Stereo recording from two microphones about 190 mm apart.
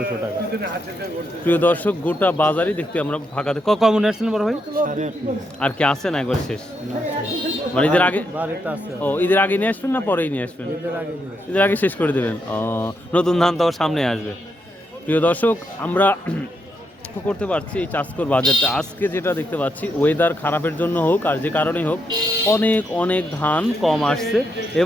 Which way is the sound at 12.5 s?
10° left (ahead or behind).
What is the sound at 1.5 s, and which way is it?
A man's voice, 10° left (ahead or behind).